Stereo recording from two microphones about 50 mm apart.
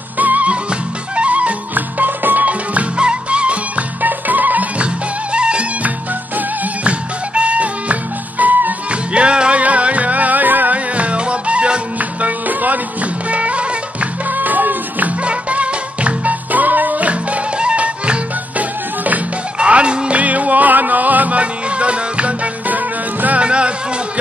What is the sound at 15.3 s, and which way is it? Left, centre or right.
Music, right.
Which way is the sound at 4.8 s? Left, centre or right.
Right.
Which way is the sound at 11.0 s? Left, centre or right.
Right.